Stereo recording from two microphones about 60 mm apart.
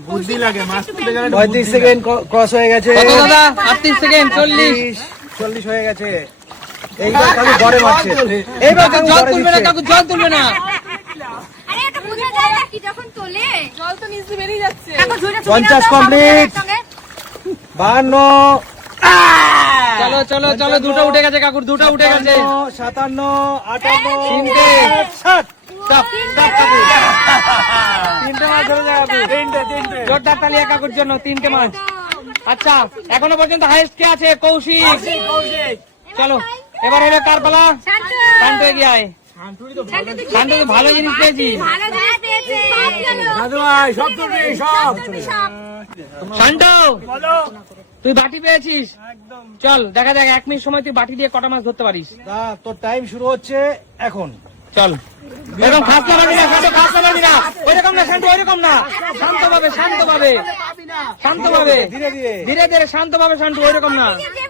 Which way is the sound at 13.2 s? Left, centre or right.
Left.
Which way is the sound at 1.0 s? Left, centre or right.
Centre.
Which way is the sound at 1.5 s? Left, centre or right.
Left.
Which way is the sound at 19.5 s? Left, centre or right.
Left.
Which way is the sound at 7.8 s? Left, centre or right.
Left.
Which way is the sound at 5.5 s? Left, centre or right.
Left.